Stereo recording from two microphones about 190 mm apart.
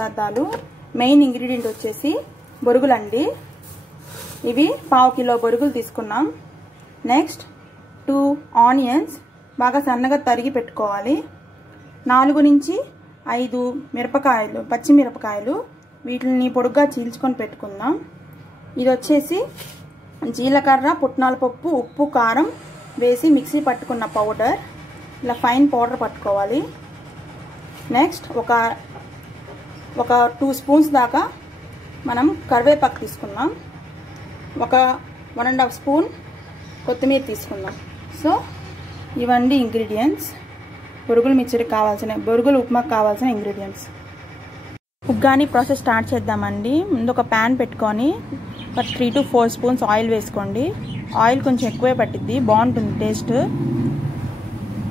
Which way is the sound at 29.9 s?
20° left (ahead or behind).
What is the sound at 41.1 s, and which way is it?
A woman's voice, 5° left (ahead or behind).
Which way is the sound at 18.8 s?
15° left (ahead or behind).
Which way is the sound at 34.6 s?
20° left (ahead or behind).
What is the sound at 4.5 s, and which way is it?
A woman's voice, 10° left (ahead or behind).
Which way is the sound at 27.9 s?
15° left (ahead or behind).